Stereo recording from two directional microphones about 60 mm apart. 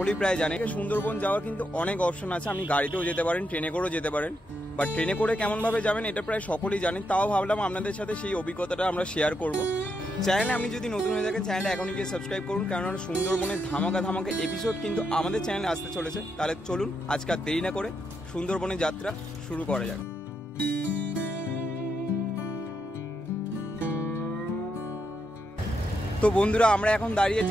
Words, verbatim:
সকলেই প্রায় জানে সুন্দরবন যাওয়ার কিন্তু অনেক অপশন আছে। আপনি গাড়িতেও যেতে পারেন, ট্রেনে করেও যেতে পারেন, বাট ট্রেনে করে কেমনভাবে যাবেন এটা প্রায় সকলেই জানেন। তাও ভাবলাম আপনাদের সাথে সেই অভিজ্ঞতাটা আমরা শেয়ার করব। চ্যানেলে আপনি যদি নতুন হয়ে থাকেন চ্যানেলটা এখনই গিয়ে সাবস্ক্রাইব করুন, কারণ সুন্দরবনের ধামাকা ধামাকা এপিসোড কিন্তু আমাদের চ্যানেলে আসতে চলেছে। তাহলে চলুন আজকে আর দেরি না করে সুন্দরবনের যাত্রা শুরু করা যাক। তো বন্ধুরা, আমরা এখন দাঁড়িয়ে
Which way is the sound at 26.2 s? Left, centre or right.
Centre.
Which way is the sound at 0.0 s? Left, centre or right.
Centre.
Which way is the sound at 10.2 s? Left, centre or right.
Centre.